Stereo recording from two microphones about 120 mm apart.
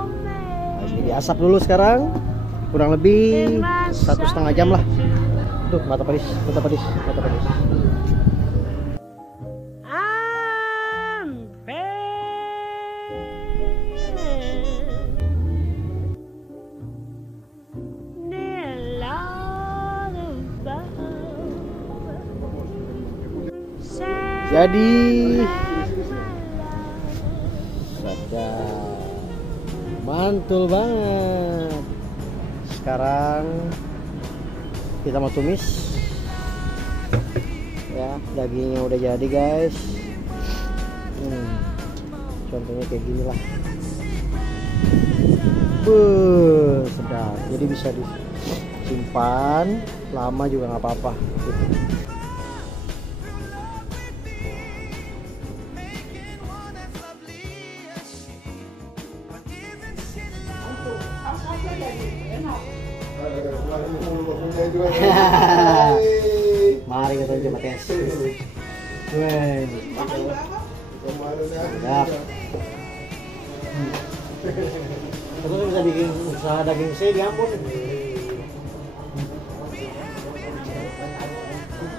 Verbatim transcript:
Ini diasap dulu sekarang, kurang lebih satu setengah jam lah. Tuh mata pedis, mata pedis, mata pedis. Jadi mantul banget. Sekarang kita mau tumis ya, dagingnya udah jadi guys. hmm, contohnya kayak gini lah. Buh, sedap. Jadi bisa disimpan lama juga nggak apa-apa gitu. Mari kita coba tes. Wih, sedap. Terus bisa bikin usaha daging saya di Ambon.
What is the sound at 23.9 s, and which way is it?
Cat, centre (ahead or behind).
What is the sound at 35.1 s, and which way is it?
Speech, 10° left (ahead or behind).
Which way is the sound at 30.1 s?
50° left (ahead or behind).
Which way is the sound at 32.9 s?
5° left (ahead or behind).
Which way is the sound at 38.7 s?
Centre (ahead or behind).